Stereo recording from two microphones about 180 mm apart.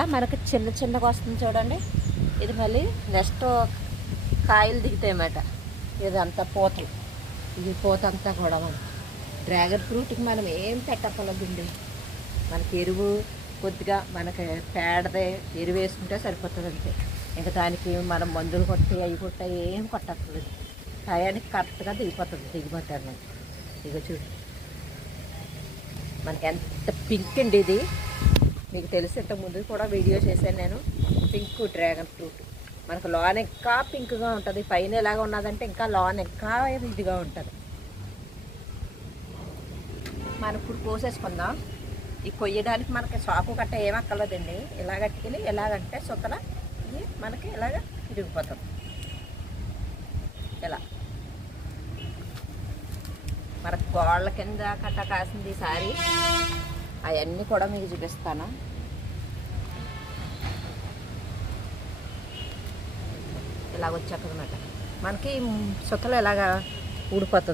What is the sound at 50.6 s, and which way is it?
Speech, centre (ahead or behind).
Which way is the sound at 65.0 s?
Centre (ahead or behind).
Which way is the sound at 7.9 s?
50° right (ahead or behind).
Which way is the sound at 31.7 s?
5° left (ahead or behind).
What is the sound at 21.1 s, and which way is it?
Speech, 5° left (ahead or behind).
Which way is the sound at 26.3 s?
5° left (ahead or behind).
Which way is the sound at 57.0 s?
15° right (ahead or behind).